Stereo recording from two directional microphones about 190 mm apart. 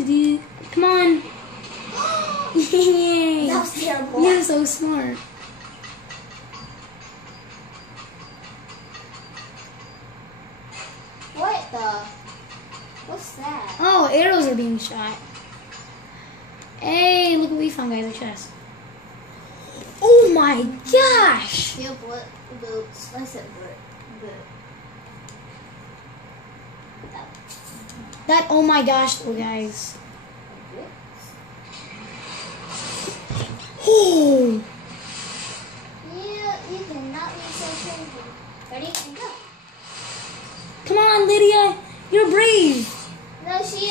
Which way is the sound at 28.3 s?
55° left (ahead or behind).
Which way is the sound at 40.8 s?
55° left (ahead or behind).